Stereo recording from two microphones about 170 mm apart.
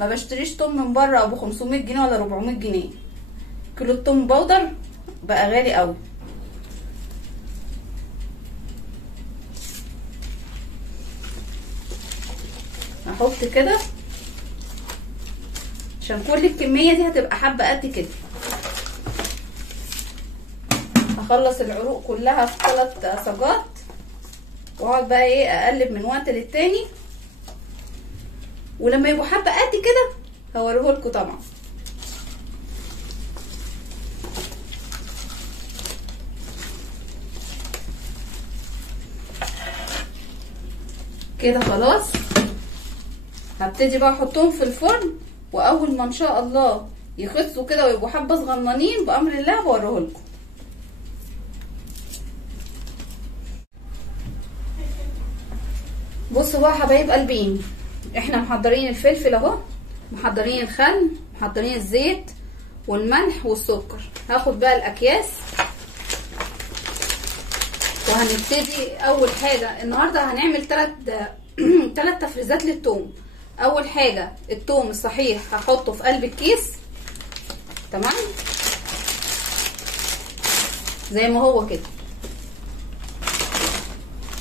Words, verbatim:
ما بشتريش توم من بره ابو خمسمية جنيه ولا أربعمية جنيه. كيلو التوم بودر بقى غالي قوي. هحط كده عشان كل الكميه دي هتبقى حبه قد كده. هخلص العروق كلها في ثلاث صاجات واقعد بقى ايه اقلب من وقت للتاني، ولما يبقوا حبه قد كده هوريهولكوا طبعا. كده خلاص هبتدي بقى احطهم في الفرن، واول ما ان شاء الله يخسوا كده ويبقوا حبه صغننين بامر الله بوريهولكم. بصوا بقى حبايب قلبين، احنا محضرين الفلفل اهو، محضرين الخل، محضرين الزيت والملح والسكر. هاخد بقى الاكياس وهنبتدي. اول حاجه النهارده هنعمل ثلاث ثلاث تفريزات للثوم. اول حاجه الثوم الصحيح هحطه في قلب الكيس تمام زي ما هو كده.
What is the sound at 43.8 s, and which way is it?
A woman's voice, 65° left (ahead or behind).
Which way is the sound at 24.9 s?
65° left (ahead or behind).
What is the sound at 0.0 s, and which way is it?
A woman's voice, 65° left (ahead or behind).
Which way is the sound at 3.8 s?
70° left (ahead or behind).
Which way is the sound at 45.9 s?
65° left (ahead or behind).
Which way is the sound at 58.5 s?
60° left (ahead or behind).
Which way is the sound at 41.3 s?
65° left (ahead or behind).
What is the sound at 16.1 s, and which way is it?
A woman's voice, 65° left (ahead or behind).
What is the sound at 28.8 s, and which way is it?
A woman's voice, 65° left (ahead or behind).